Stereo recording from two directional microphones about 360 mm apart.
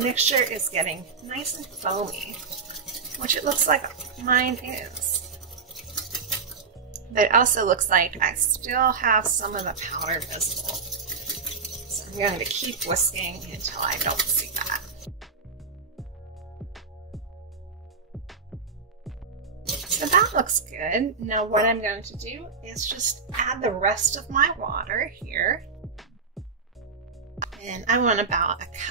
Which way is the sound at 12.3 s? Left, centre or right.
Centre.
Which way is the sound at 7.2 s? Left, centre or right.
Right.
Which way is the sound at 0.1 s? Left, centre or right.
Centre.